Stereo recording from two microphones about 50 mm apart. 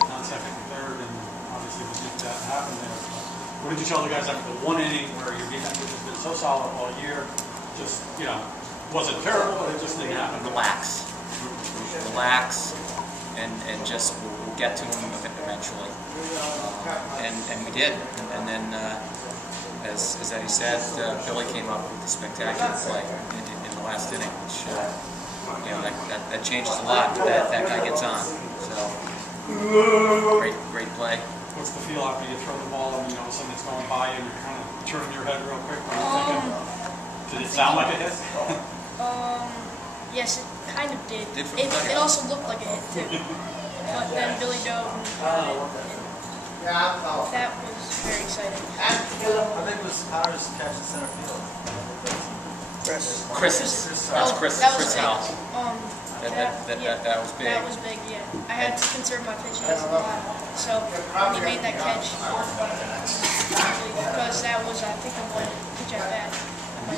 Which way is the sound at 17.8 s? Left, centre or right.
Centre.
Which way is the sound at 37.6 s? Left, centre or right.
Centre.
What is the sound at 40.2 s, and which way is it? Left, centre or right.
Speech, centre.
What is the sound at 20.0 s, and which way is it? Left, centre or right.
Speech, centre.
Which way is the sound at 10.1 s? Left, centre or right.
Centre.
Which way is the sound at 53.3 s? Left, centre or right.
Centre.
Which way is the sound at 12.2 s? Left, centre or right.
Centre.